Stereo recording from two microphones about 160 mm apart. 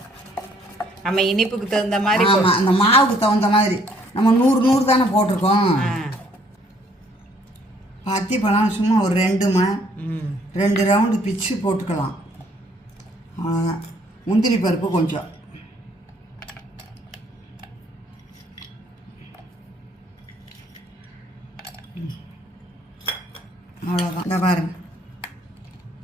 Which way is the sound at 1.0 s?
Centre (ahead or behind).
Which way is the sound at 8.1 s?
40° left (ahead or behind).